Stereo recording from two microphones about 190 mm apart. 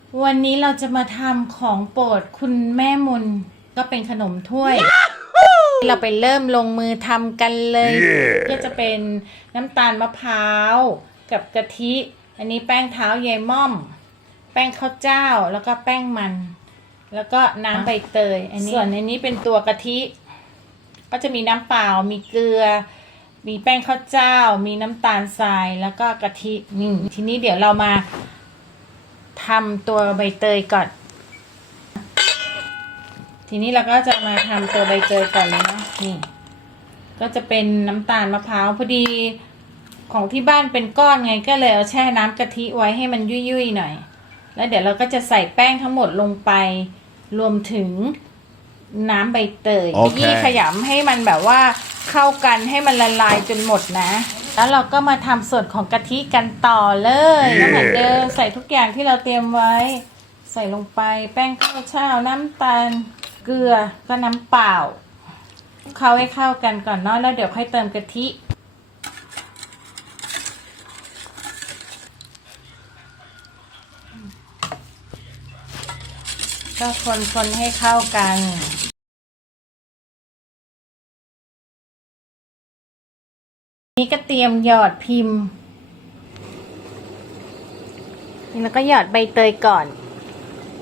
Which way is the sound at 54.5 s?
Centre (ahead or behind).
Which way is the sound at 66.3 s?
15° right (ahead or behind).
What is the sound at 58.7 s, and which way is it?
A woman's voice, 20° right (ahead or behind).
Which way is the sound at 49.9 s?
Centre (ahead or behind).